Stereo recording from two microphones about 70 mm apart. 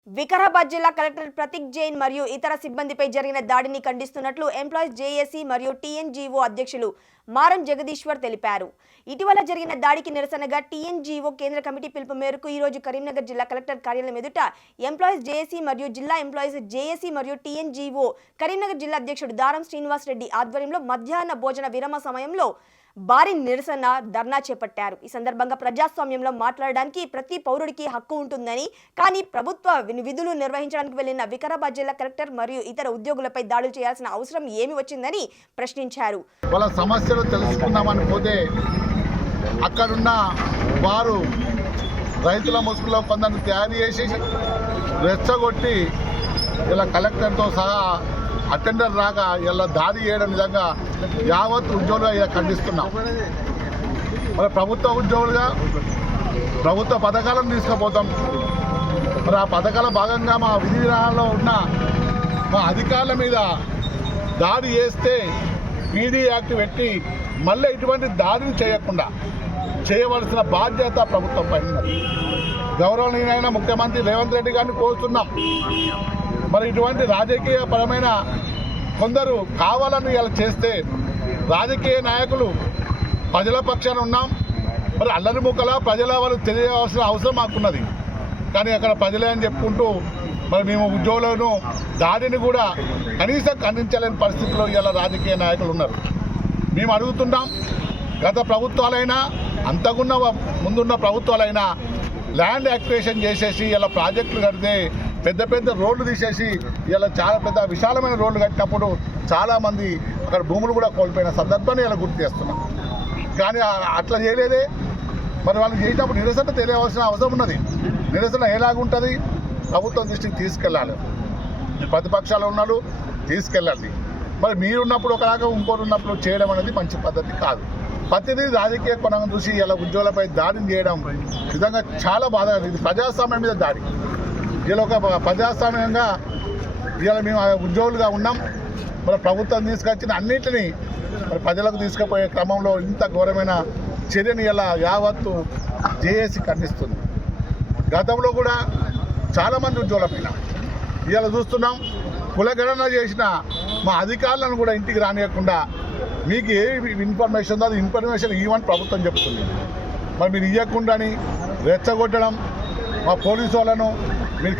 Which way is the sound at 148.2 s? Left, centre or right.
Centre.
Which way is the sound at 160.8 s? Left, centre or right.
Centre.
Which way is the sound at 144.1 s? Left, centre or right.
Right.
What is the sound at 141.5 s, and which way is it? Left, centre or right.
Speech, centre.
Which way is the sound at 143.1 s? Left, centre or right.
Centre.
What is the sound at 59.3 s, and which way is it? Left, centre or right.
A man's voice, centre.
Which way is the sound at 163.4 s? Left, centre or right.
Centre.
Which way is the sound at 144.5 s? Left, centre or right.
Centre.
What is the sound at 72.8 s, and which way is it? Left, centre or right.
A man's voice, right.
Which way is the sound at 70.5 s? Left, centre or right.
Right.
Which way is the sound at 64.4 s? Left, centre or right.
Right.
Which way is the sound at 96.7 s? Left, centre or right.
Centre.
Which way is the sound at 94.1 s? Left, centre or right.
Centre.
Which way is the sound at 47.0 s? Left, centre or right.
Centre.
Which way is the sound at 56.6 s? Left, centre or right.
Centre.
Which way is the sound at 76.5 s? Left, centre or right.
Right.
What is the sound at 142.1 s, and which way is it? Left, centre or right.
Speech, right.